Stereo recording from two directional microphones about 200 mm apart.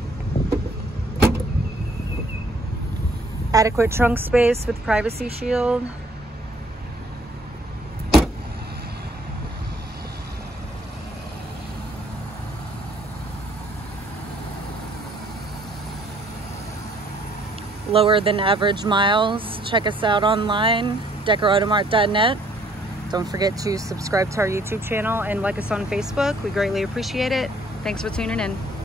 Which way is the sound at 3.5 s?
15° right (ahead or behind).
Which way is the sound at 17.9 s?
25° right (ahead or behind).